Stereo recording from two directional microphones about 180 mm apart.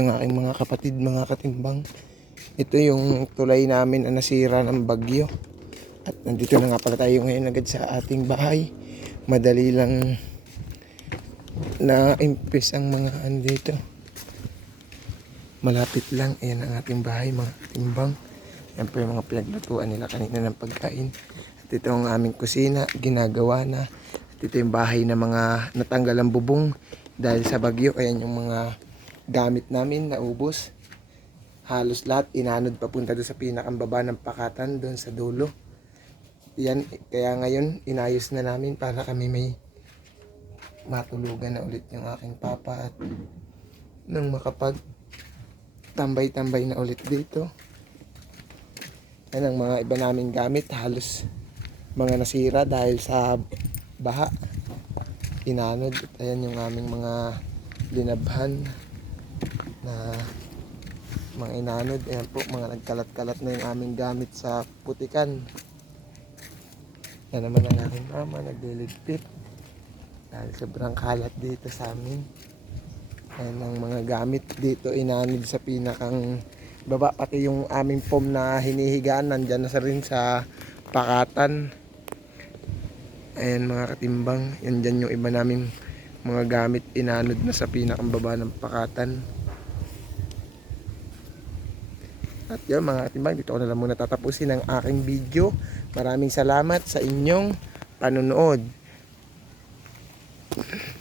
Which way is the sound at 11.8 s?
50° right (ahead or behind).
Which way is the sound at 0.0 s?
50° right (ahead or behind).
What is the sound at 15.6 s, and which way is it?
Speech, 35° right (ahead or behind).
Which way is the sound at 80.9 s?
5° right (ahead or behind).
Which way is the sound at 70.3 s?
15° right (ahead or behind).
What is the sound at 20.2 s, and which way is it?
Speech, 10° right (ahead or behind).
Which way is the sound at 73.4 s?
20° right (ahead or behind).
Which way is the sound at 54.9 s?
65° left (ahead or behind).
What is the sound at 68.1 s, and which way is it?
Speech, 10° right (ahead or behind).